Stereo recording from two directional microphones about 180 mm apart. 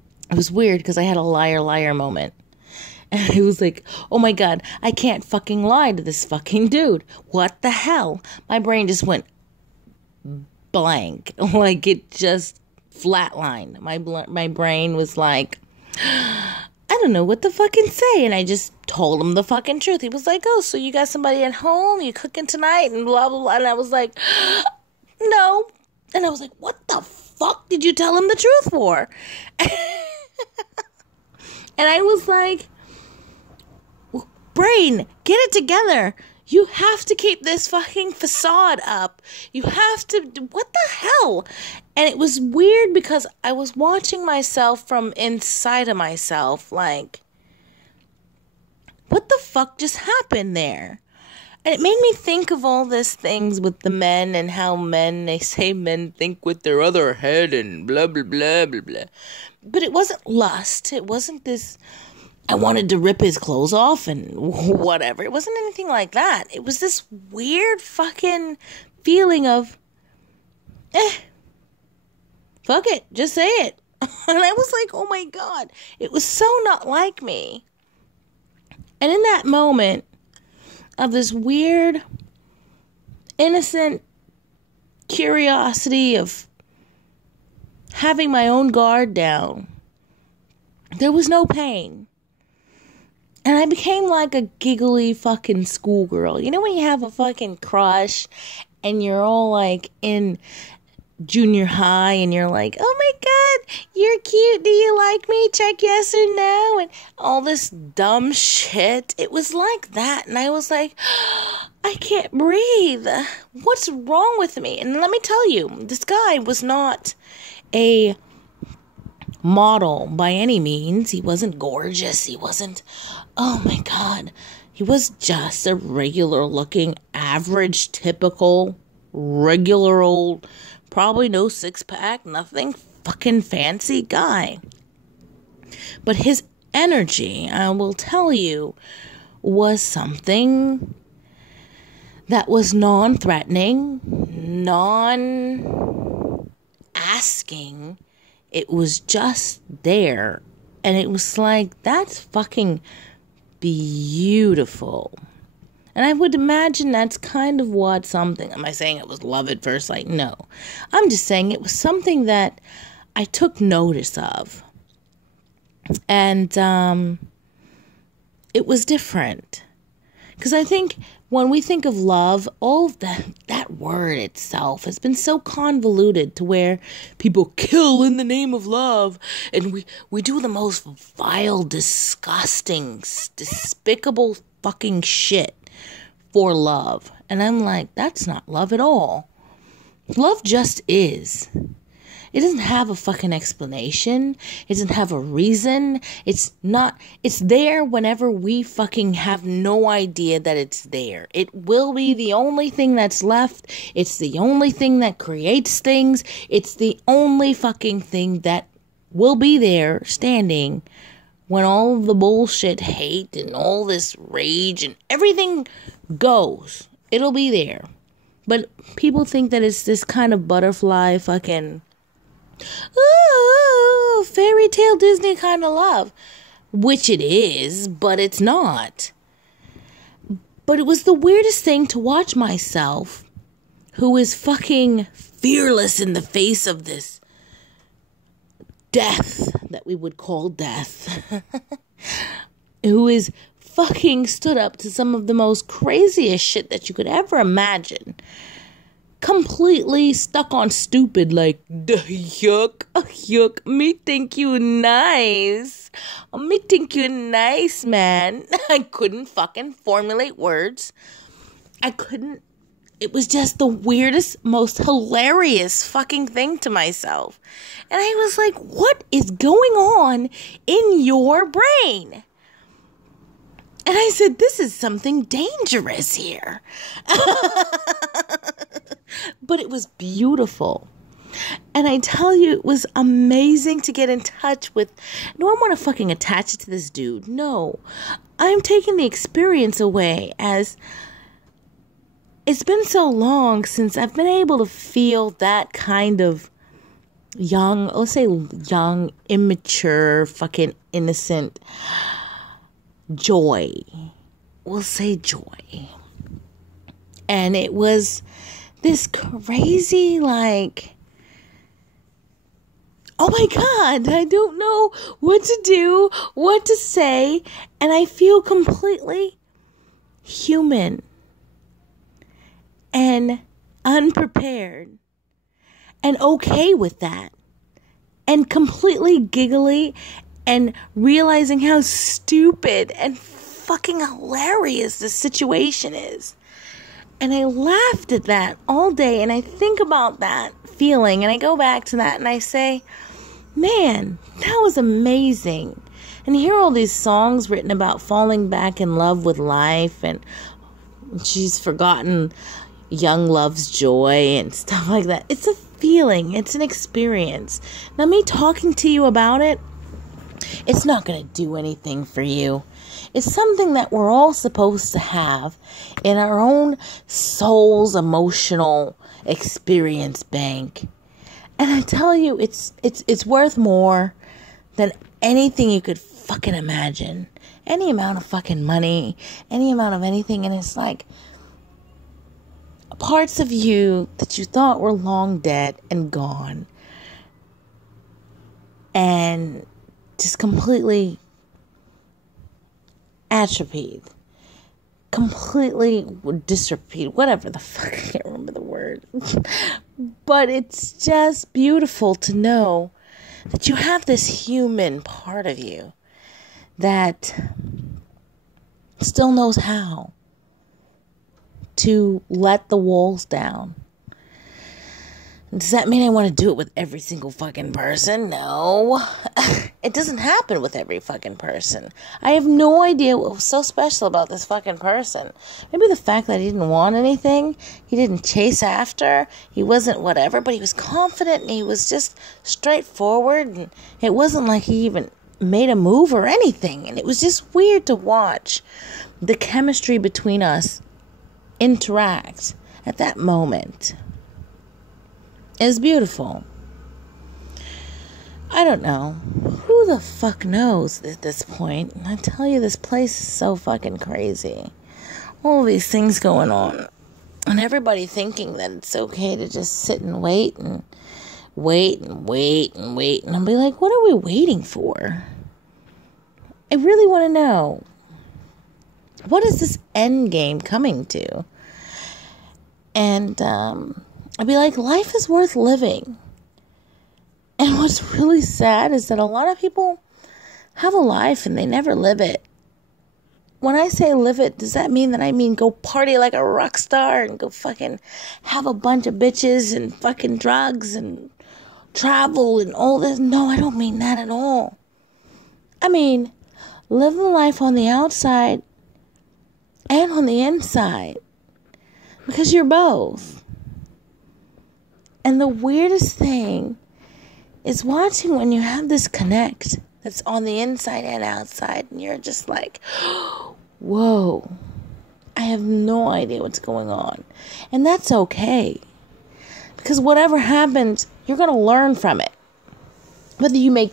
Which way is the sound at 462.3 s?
45° right (ahead or behind).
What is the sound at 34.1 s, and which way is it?
Speech, 50° right (ahead or behind).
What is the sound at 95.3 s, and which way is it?
Speech, 50° right (ahead or behind).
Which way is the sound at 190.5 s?
50° right (ahead or behind).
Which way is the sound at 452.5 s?
40° right (ahead or behind).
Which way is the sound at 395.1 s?
30° right (ahead or behind).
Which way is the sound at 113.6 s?
45° right (ahead or behind).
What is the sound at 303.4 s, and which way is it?
Speech, 55° right (ahead or behind).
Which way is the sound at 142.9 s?
45° right (ahead or behind).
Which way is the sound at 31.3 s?
45° right (ahead or behind).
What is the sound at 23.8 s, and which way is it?
Speech, 50° right (ahead or behind).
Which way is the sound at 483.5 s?
30° right (ahead or behind).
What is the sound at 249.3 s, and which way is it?
Speech, 40° right (ahead or behind).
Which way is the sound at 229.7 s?
45° right (ahead or behind).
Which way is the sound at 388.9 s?
40° right (ahead or behind).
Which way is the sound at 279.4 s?
35° right (ahead or behind).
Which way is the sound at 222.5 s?
40° right (ahead or behind).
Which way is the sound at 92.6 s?
50° right (ahead or behind).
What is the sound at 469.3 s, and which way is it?
Speech, 40° right (ahead or behind).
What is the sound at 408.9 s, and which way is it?
Speech, 35° right (ahead or behind).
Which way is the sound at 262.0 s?
45° right (ahead or behind).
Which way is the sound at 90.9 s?
45° right (ahead or behind).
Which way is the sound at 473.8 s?
30° right (ahead or behind).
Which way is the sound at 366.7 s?
35° right (ahead or behind).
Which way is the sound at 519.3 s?
40° right (ahead or behind).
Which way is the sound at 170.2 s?
55° right (ahead or behind).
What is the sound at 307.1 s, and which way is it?
A woman's voice, 45° right (ahead or behind).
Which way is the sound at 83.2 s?
50° right (ahead or behind).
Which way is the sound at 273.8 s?
50° right (ahead or behind).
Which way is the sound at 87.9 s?
50° right (ahead or behind).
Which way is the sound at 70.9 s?
55° right (ahead or behind).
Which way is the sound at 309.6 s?
40° right (ahead or behind).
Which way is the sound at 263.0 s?
40° right (ahead or behind).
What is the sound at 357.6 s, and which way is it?
A woman's voice, 35° right (ahead or behind).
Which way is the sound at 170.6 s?
40° right (ahead or behind).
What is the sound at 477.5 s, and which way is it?
A woman's voice, 35° right (ahead or behind).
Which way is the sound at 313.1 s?
40° right (ahead or behind).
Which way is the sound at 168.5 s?
60° right (ahead or behind).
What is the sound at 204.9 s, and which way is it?
Speech, 35° right (ahead or behind).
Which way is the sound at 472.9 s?
45° right (ahead or behind).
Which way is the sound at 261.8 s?
45° right (ahead or behind).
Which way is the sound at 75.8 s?
40° right (ahead or behind).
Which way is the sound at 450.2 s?
50° right (ahead or behind).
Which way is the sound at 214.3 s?
50° right (ahead or behind).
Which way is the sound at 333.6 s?
60° right (ahead or behind).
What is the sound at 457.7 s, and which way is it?
Speech, 35° right (ahead or behind).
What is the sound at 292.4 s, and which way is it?
Speech, 45° right (ahead or behind).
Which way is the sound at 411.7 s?
45° right (ahead or behind).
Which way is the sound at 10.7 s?
50° right (ahead or behind).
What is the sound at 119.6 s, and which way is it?
Speech, 40° right (ahead or behind).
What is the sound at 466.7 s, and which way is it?
Speech, 40° right (ahead or behind).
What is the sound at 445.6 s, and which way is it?
Speech, 35° right (ahead or behind).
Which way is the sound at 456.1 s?
80° right.